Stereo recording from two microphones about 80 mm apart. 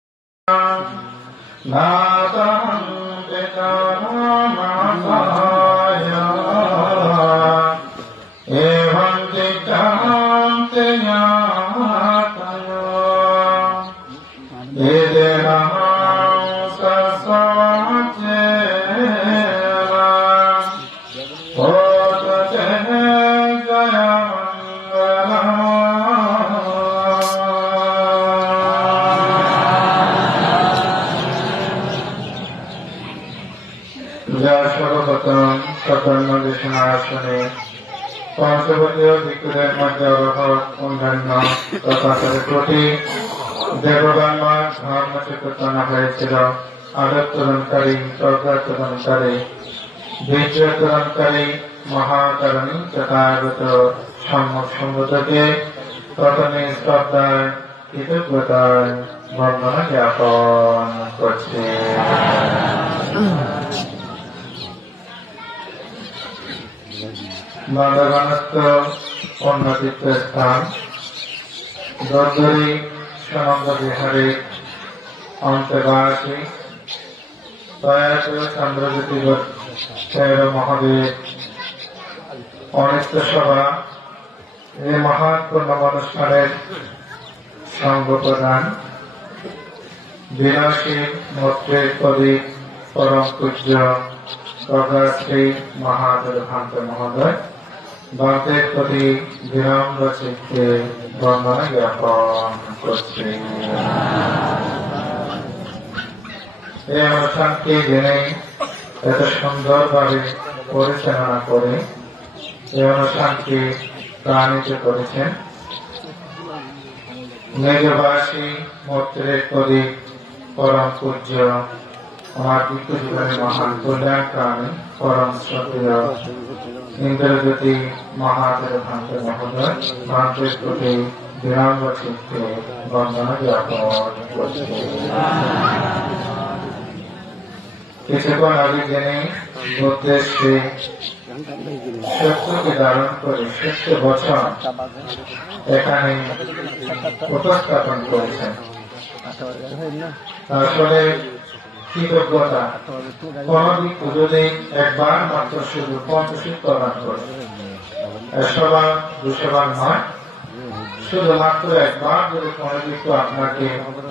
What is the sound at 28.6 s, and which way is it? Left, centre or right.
Mantra, centre.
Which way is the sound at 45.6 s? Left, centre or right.
Centre.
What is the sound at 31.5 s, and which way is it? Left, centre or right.
Vehicle, centre.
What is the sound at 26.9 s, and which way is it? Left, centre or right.
Chant, centre.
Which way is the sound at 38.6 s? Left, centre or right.
Centre.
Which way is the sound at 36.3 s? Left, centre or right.
Right.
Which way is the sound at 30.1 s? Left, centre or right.
Centre.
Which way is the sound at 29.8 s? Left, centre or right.
Centre.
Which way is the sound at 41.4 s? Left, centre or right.
Centre.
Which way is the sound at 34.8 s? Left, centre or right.
Centre.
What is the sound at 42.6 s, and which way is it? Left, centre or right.
Speech, right.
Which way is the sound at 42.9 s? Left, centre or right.
Centre.